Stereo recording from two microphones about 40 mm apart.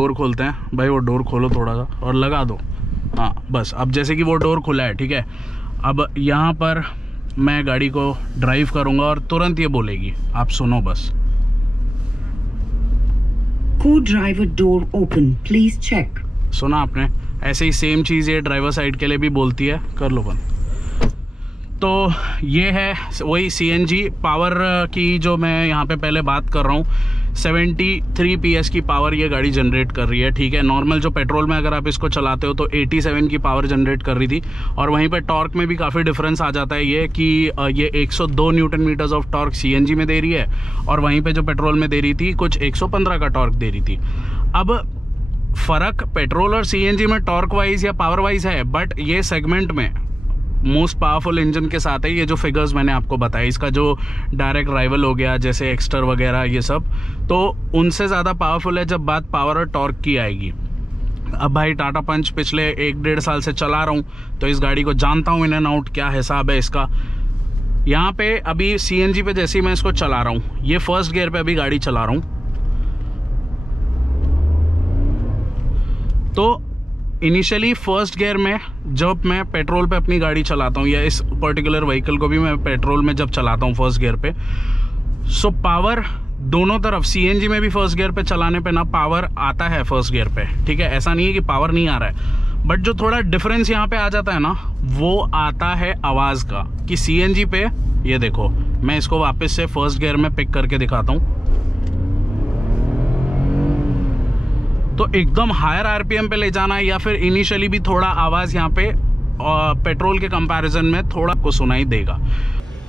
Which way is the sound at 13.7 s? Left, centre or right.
Right.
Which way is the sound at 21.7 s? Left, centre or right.
Centre.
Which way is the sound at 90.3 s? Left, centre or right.
Centre.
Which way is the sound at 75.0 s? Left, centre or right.
Right.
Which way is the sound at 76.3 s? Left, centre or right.
Centre.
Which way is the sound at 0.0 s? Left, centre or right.
Centre.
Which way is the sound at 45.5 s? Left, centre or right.
Centre.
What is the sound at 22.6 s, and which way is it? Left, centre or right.
Speech, centre.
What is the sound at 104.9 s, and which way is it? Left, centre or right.
Speech, centre.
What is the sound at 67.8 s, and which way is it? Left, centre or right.
Speech, centre.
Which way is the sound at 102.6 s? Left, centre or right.
Right.